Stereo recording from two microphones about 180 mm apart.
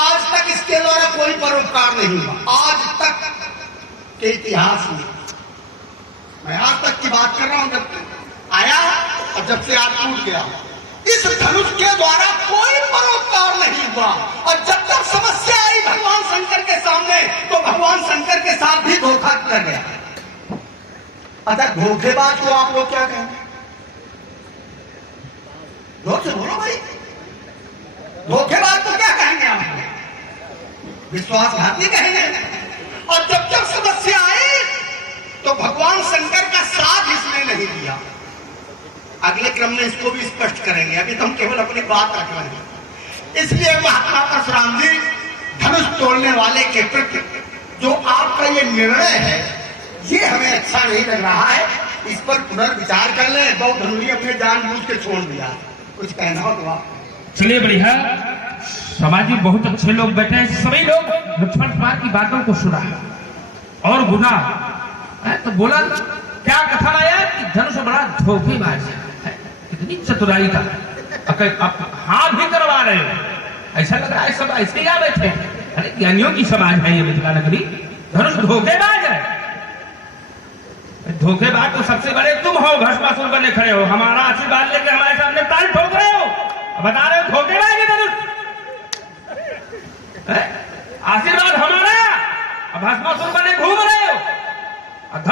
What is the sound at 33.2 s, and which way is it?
Music, 5° left (ahead or behind).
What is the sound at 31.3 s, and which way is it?
A man's voice, 35° left (ahead or behind).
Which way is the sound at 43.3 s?
Centre (ahead or behind).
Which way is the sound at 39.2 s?
Centre (ahead or behind).